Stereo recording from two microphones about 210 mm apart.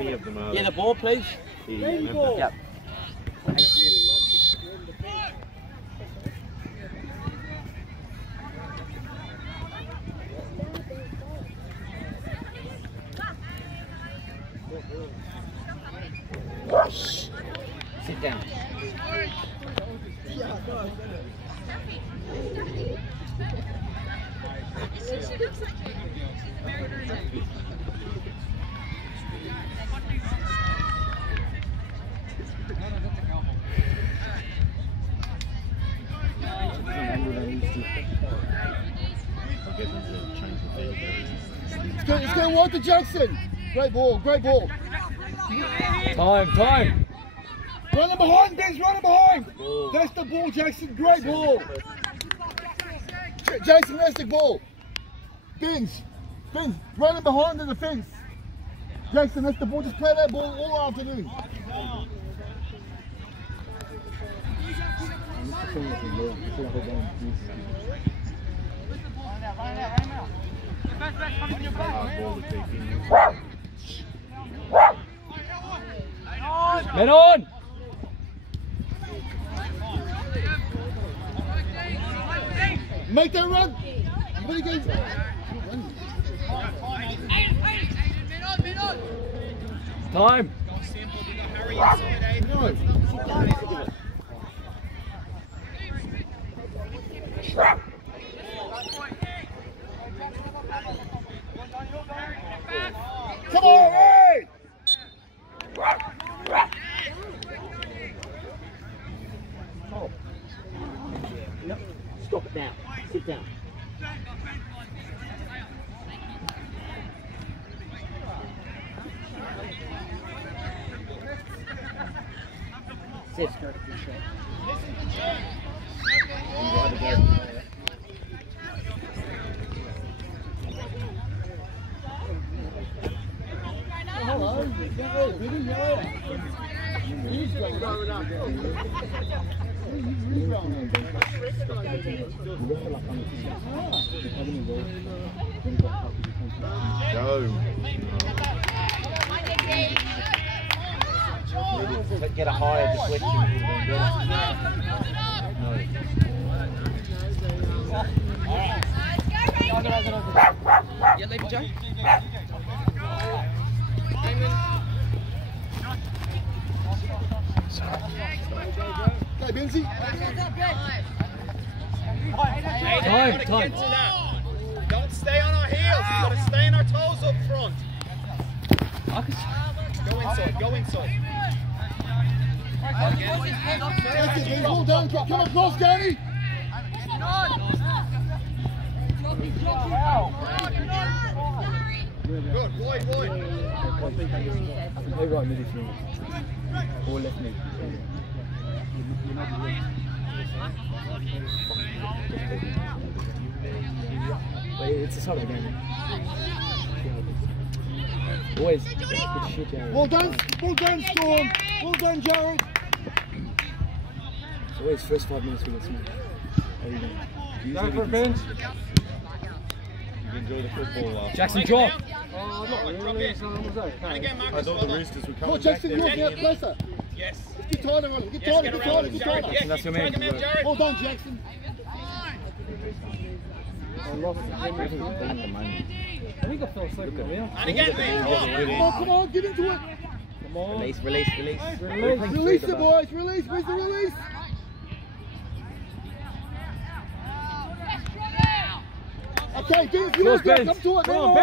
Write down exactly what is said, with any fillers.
Yeah, the ball, please. Yep. Thank you. Sit down. It's going wide to Jackson. Great ball, great ball. Time, time. Running behind, Des, running behind. Ball. That's the ball, Jackson. Great ball. Jackson, that's the ball. Benz, Benz, running behind the defence. Jackson, that's the ball. Just play that ball all afternoon. Men on! Make that run! What are you going Time! Come on, hey! Oh. Yep. Stop it now. Sit down. Sit. Hello. He's going up. He's going Go. Get a higher deflection. Yeah, leave it, Joe. Hey, Benzie. Time, time. Don't stay on our heels. We've got to stay on our toes up front. Go inside, go inside. That's it, Benzie. Well done. Come across, Danny. Good, boy, boy. They right mid or left mid. It's a solid game. Boys, good shit, Jared. Well done, well done, Storm. Well done, Jared. It's always first five minutes we get smashed. Go for a bench. You enjoy the football. Uh, Jackson, drop. Oh, not really. I thought the Roosters would come back. Jackson, you're out closer. Yes. Get tighter on him. Get tighter, get tighter, get tighter. Yes, that's your man. Well done, Jackson. I lost the I think I fell asleep at me. And again, come on, come on, get into it. Come on. Release, release, release. Release, release the boys, release. Where's the release? Okay, Dennis, you want to come to it. Come on,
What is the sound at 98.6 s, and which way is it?
Basketball bounce, 40° right (ahead or behind).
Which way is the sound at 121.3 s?
65° right (ahead or behind).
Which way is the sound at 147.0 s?
25° right (ahead or behind).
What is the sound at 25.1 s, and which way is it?
Speech, 60° right (ahead or behind).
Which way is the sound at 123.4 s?
15° right (ahead or behind).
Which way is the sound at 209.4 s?
40° left (ahead or behind).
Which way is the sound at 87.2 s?
30° left (ahead or behind).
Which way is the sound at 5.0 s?
35° right (ahead or behind).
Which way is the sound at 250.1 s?
50° left (ahead or behind).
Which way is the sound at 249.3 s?
35° left (ahead or behind).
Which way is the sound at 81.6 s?
55° left (ahead or behind).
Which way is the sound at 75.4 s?
25° right (ahead or behind).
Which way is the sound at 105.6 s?
30° left (ahead or behind).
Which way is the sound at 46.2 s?
55° left (ahead or behind).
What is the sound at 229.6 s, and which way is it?
Speech, 50° left (ahead or behind).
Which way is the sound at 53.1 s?
50° left (ahead or behind).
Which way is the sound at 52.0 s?
40° left (ahead or behind).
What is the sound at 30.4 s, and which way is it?
Run, 60° right (ahead or behind).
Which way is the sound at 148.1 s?
40° right (ahead or behind).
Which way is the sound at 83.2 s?
35° left (ahead or behind).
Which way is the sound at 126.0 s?
60° right (ahead or behind).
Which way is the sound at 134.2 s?
25° left (ahead or behind).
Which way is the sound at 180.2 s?
60° right (ahead or behind).